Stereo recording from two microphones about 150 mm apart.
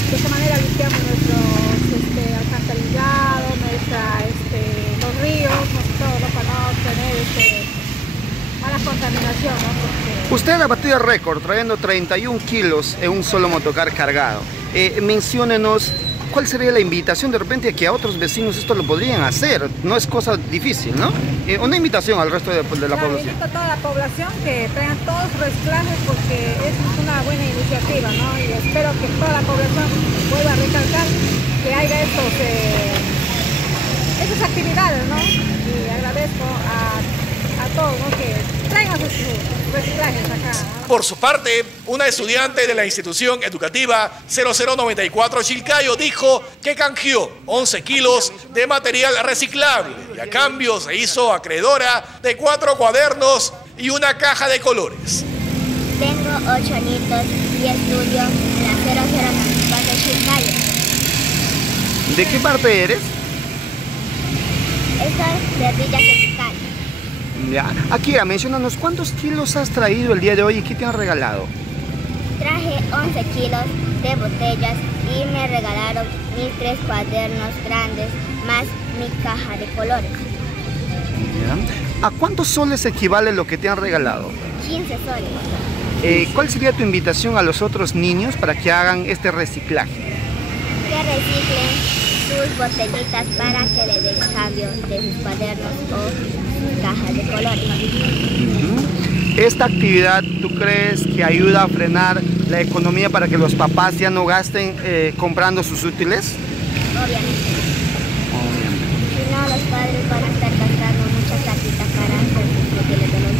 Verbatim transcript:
De esta manera limpiamos nuestros este, alcantarillados, nuestra, este, los ríos, todo, ¿no? Para no tener este, mala contaminación, ¿no? Porque... Usted ha batido el récord trayendo treinta y un kilos en un solo motocar cargado. Eh, menciónenos cuál sería la invitación de repente a que a otros vecinos esto lo podrían hacer. No es cosa difícil, ¿no? Eh, una invitación al resto de, de la claro, población. Invito a toda la población que traigan todos sus reciclajes porque es una buena iniciativa, ¿no? Y espero que toda la población vuelva a recalcar que haya estos, eh, estas actividades, ¿no? Y agradezco a, a todos, ¿no? Que traigan sus, sus reciclajes acá, ¿no? Por su parte, una estudiante de la institución educativa cero cero noventa y cuatro Chilcayo dijo que canjeó once kilos de material reciclable y a cambio se hizo acreedora de cuatro cuadernos y una caja de colores. Tengo ocho añitos y estudio en la cero cero noventa y cuatro Chilcayo. ¿De qué parte eres? Esta es de Villa Chilcayo. Ya. Akira, menciónanos cuántos kilos has traído el día de hoy y qué te han regalado. Traje once kilos de botellas y me regalaron mis tres cuadernos grandes más mi caja de colores. Ya. ¿A cuántos soles equivale lo que te han regalado? quince soles. Eh, ¿Cuál sería tu invitación a los otros niños para que hagan este reciclaje? Que reciclen sus botellitas para que le den cambio de sus cuadernos o cajas de colores. Uh-huh. ¿Esta actividad tú crees que ayuda a frenar la economía para que los papás ya no gasten eh, comprando sus útiles? Obviamente. Obviamente. Si no, los padres van a estar gastando mucha platita para hacer sus útiles de los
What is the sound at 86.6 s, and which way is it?
Speech, 5° left (ahead or behind).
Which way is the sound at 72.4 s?
Centre (ahead or behind).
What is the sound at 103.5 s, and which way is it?
Speech, 10° right (ahead or behind).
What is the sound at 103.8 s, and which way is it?
Speech, 10° left (ahead or behind).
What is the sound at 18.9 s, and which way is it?
Speech, 15° left (ahead or behind).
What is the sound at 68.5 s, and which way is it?
Speech, 20° right (ahead or behind).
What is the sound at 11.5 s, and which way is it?
Speech, 15° left (ahead or behind).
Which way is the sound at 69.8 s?
5° left (ahead or behind).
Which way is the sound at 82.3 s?
5° left (ahead or behind).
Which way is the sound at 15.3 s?
10° left (ahead or behind).